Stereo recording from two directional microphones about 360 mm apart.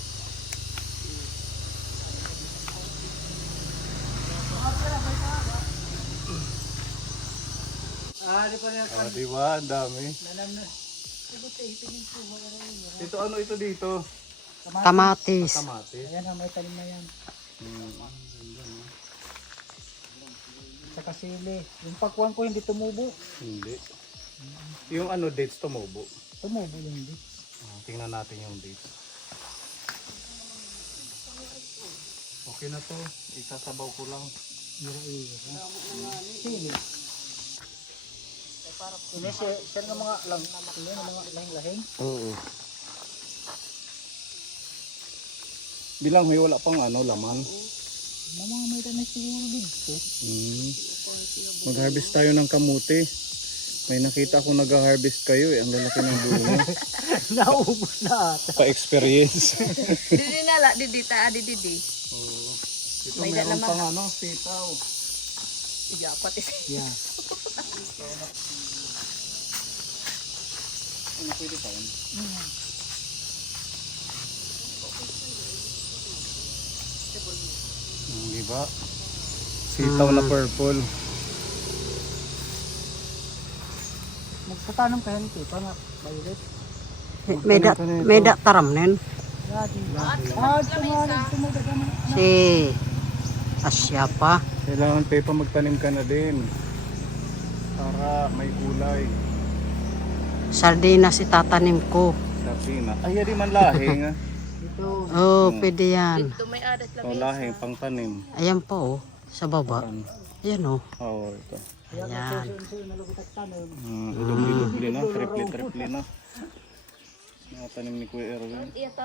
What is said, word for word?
Ah, di pa rin. Ah, di ba? Ang dami. Ito ano ito dito? Kamatis. Kamatis. Ayan, may tanim na yan. Hmm. Saka sili. Yung pakwan ko hindi tumubo. Hindi. Yung ano dates tumubo. Tumubo yung dates. Tingnan natin yung dates. Okay na to. Isasabaw ko lang. Ira-ira. Sili. Ini siya ng mga lang, ini ng mga lahing-lahing. Oo. Bilang may wala pang ano laman. Mga may tanis siguro dito. Hmm. Mag-harvest tayo ng kamuti. May nakita ko nag-harvest kayo eh. Ang lalaki ng bunga. Naubos na ata. Pa-experience. Didi na la, didi ta, didi di. Oo. Ito may meron pang ano, sitaw. Iya, pati sitaw. Yeah. Ano pwede pa yun? Mm. Hmm, diba? Sitaw hmm. na purple. Magpatanong kayo nito, ito nga, violet. Meda, meda taram nen. Si Asya pa. Kailangan Pepa magtanim ka na din. Para may kulay. Sardinas itatanim ko. Sardinas. Ay, di man lahing. Ito. Oh, hmm. pwede yan. Ito may adat lang. Oh, lahing, pang tanim. Ayan po, oh. Sa baba. Ayan, oh. Oo, oh, ito. Ayan. Hmm, ilog-ilog na. Triple-triple na. Natanim ni Kuya Erwin.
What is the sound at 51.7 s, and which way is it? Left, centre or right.
Speech, right.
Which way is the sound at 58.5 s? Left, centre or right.
Centre.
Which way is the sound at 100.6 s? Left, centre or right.
Centre.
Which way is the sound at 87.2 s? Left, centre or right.
Centre.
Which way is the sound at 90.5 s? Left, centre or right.
Centre.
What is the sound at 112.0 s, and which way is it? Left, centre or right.
Speech, centre.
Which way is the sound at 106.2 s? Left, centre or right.
Right.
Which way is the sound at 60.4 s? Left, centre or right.
Left.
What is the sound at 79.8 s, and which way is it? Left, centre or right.
Speech, centre.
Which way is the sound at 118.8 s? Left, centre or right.
Right.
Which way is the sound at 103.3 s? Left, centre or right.
Centre.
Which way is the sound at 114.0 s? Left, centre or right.
Centre.